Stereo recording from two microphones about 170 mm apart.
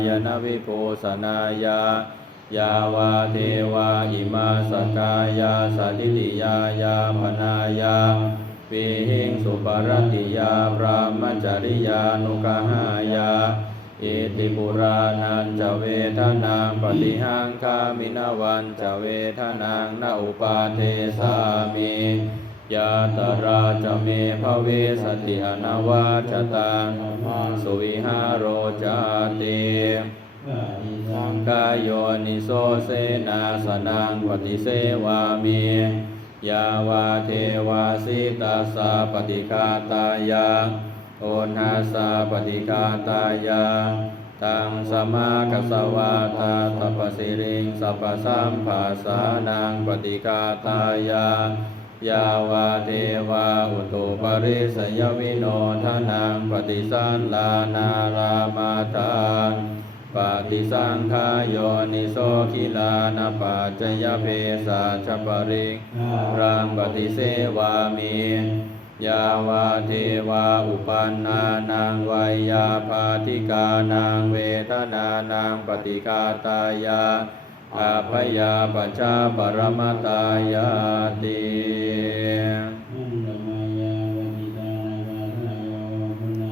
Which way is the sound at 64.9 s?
20° right (ahead or behind).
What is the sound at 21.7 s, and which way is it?
Mantra, 20° right (ahead or behind).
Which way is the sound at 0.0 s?
20° right (ahead or behind).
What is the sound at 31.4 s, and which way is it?
Mantra, 25° right (ahead or behind).